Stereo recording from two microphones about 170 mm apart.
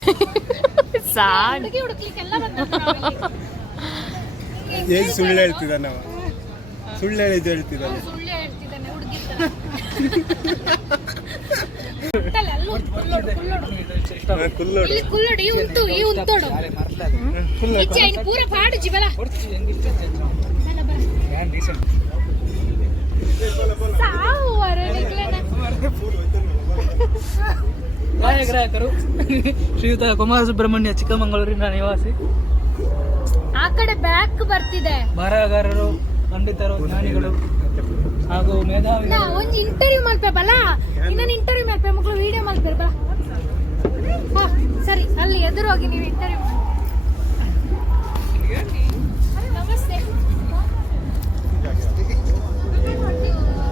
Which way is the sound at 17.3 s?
60° left (ahead or behind).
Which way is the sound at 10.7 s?
70° left (ahead or behind).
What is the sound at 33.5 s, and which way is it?
A woman's voice, 5° left (ahead or behind).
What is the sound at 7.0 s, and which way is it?
Speech, 65° left (ahead or behind).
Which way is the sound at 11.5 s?
75° left (ahead or behind).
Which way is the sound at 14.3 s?
55° left (ahead or behind).